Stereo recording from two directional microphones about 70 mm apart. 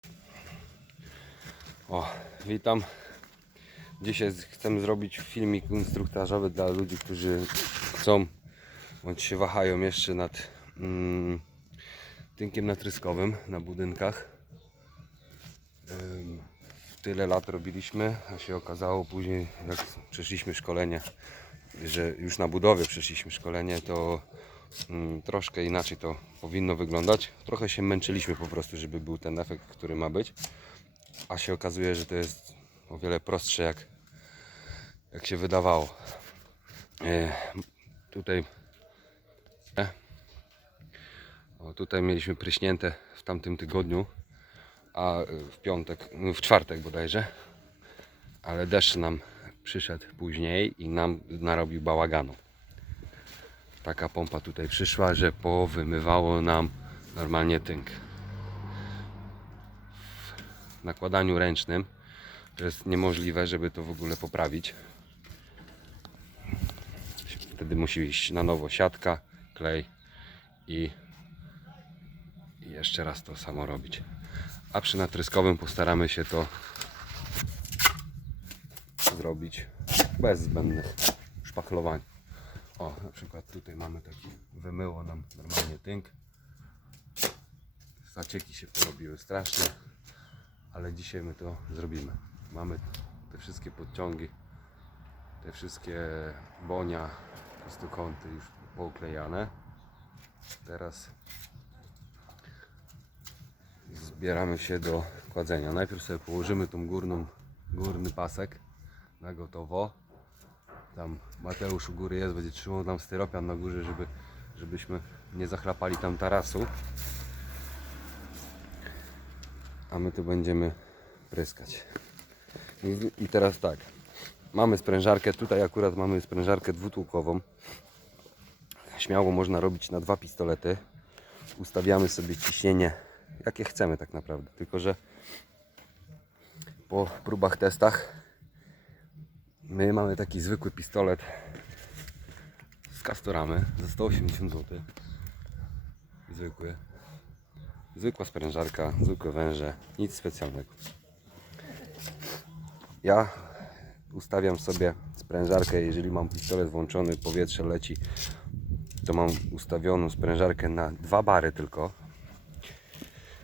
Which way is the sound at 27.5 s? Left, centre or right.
Left.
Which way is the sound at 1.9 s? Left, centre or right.
Centre.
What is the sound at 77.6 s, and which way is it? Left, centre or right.
Chopping, right.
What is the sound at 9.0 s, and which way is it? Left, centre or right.
Speech, left.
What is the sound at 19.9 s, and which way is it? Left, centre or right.
Speech, left.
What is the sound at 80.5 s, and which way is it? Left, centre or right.
Speech, left.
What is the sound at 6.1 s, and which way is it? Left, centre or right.
Speech, left.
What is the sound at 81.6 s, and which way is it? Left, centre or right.
Speech, left.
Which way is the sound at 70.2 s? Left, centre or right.
Centre.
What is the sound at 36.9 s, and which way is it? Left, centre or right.
Speech, left.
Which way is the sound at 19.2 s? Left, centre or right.
Centre.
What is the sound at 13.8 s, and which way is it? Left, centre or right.
Speech, left.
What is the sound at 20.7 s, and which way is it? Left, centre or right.
Speech, centre.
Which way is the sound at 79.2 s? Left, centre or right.
Left.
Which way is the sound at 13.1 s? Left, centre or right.
Left.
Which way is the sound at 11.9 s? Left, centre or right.
Left.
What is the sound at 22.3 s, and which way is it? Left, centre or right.
Speech, left.